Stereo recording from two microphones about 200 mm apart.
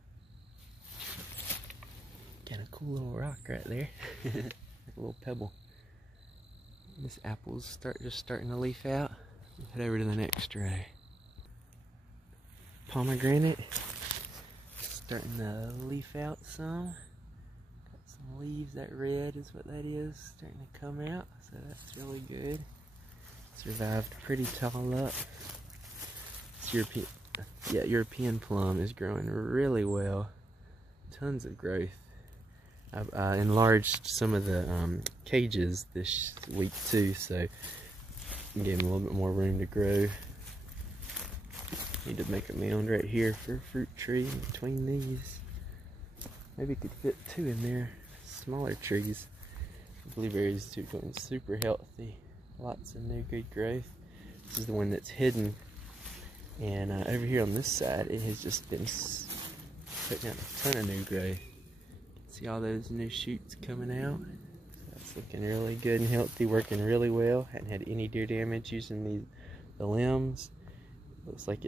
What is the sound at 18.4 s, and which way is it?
Speech, 20° right (ahead or behind).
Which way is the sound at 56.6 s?
5° right (ahead or behind).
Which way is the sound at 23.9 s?
15° right (ahead or behind).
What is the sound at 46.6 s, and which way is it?
Speech, 10° left (ahead or behind).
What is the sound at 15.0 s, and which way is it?
Speech, 20° right (ahead or behind).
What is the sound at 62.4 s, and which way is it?
Speech, centre (ahead or behind).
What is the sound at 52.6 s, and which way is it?
Speech, 5° right (ahead or behind).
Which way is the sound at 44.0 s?
15° right (ahead or behind).